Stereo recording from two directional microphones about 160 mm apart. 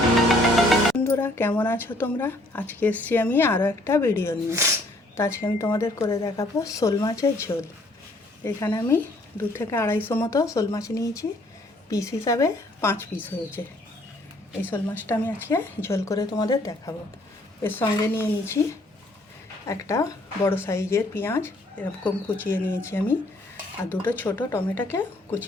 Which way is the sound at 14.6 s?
15° left (ahead or behind).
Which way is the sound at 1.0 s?
15° left (ahead or behind).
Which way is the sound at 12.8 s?
15° left (ahead or behind).